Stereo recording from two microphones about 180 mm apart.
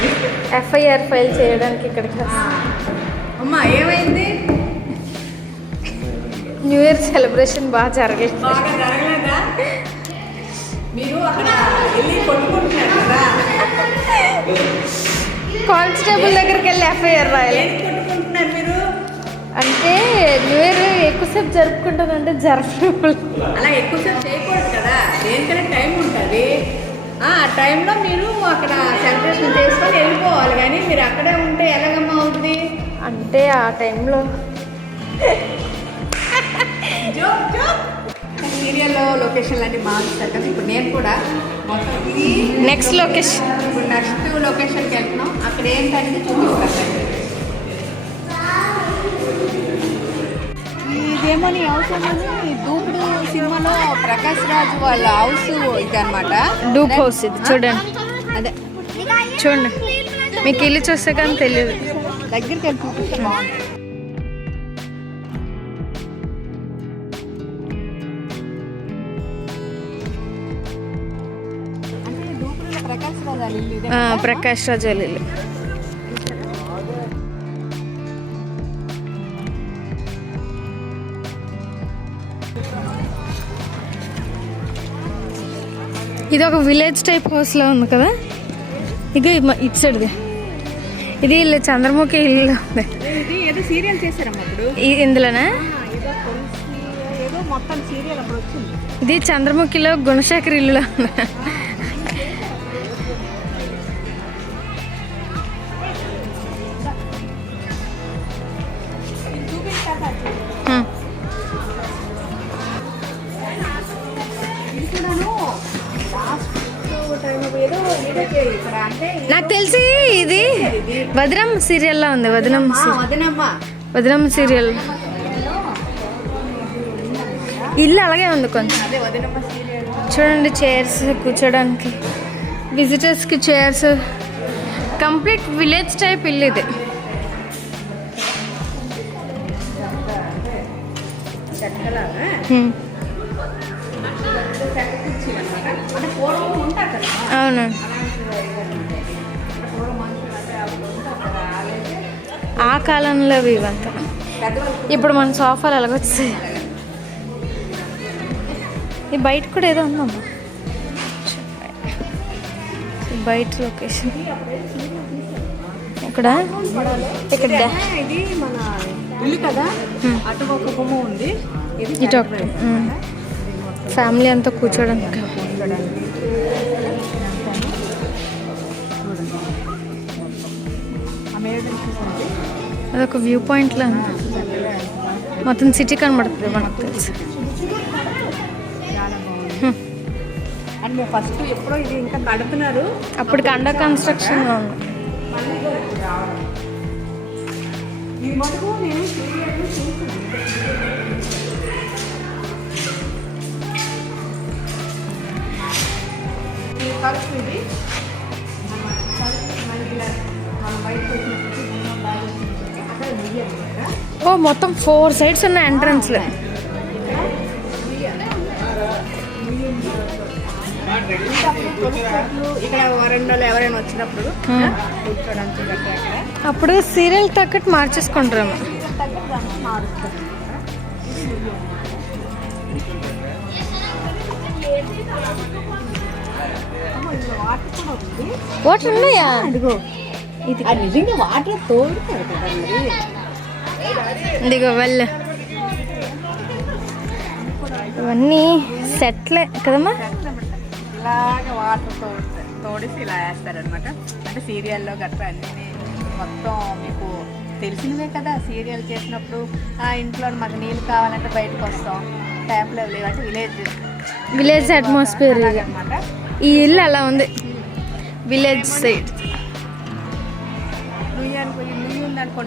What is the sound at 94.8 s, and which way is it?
A woman's voice, 5° right (ahead or behind).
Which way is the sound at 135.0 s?
5° right (ahead or behind).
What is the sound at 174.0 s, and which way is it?
A woman's voice, 20° left (ahead or behind).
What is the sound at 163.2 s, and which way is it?
Speech, centre (ahead or behind).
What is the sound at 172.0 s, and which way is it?
A woman's voice, 25° left (ahead or behind).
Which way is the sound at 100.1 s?
10° left (ahead or behind).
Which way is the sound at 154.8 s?
10° left (ahead or behind).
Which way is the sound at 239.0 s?
20° left (ahead or behind).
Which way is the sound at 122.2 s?
10° right (ahead or behind).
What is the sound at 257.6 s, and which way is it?
Speech, centre (ahead or behind).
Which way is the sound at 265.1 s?
20° right (ahead or behind).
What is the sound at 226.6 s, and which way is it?
Speech, 40° left (ahead or behind).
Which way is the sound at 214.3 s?
20° left (ahead or behind).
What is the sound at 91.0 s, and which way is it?
Music, 35° left (ahead or behind).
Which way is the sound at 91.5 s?
15° left (ahead or behind).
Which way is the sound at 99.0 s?
15° right (ahead or behind).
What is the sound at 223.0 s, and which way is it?
A woman's voice, 60° left (ahead or behind).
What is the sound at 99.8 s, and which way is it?
A woman's voice, centre (ahead or behind).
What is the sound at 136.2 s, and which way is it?
Speech, centre (ahead or behind).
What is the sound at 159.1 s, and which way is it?
A woman's voice, 5° left (ahead or behind).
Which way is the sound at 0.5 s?
10° left (ahead or behind).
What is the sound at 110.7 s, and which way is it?
Music, centre (ahead or behind).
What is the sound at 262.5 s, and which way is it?
Speech, centre (ahead or behind).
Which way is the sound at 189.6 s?
Centre (ahead or behind).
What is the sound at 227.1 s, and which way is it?
Speech, 30° left (ahead or behind).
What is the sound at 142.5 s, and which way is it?
A woman's voice, 40° left (ahead or behind).